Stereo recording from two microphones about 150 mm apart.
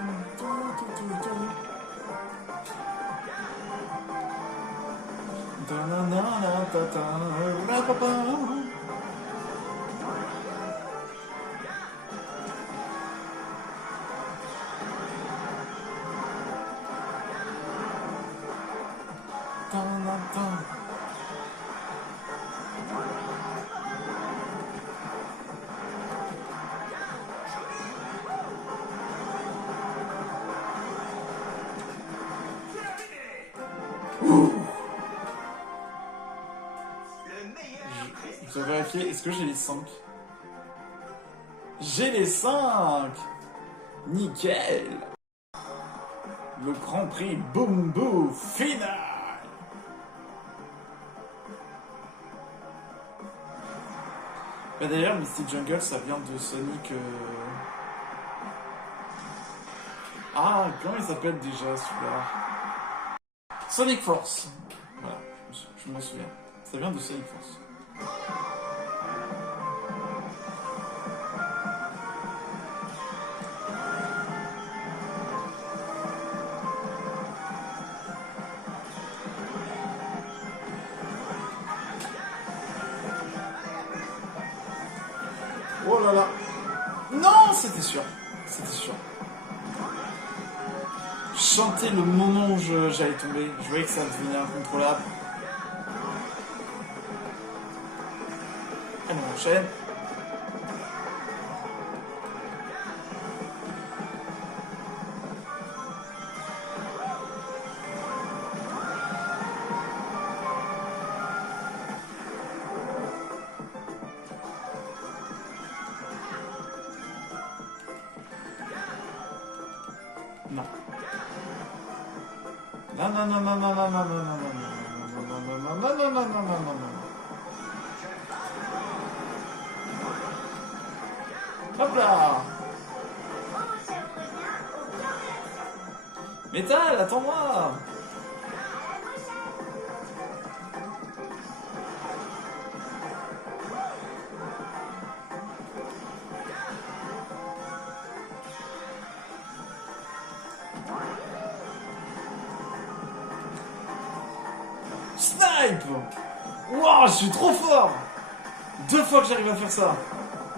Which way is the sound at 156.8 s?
40° right (ahead or behind).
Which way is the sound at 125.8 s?
45° right (ahead or behind).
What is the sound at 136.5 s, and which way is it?
Speech, 40° right (ahead or behind).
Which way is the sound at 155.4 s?
40° right (ahead or behind).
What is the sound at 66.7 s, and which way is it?
Speech, 40° right (ahead or behind).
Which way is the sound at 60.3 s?
40° right (ahead or behind).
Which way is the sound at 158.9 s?
45° right (ahead or behind).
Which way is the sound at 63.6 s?
30° right (ahead or behind).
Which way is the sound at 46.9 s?
45° right (ahead or behind).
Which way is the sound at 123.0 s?
45° right (ahead or behind).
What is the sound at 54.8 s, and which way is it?
Speech, 45° right (ahead or behind).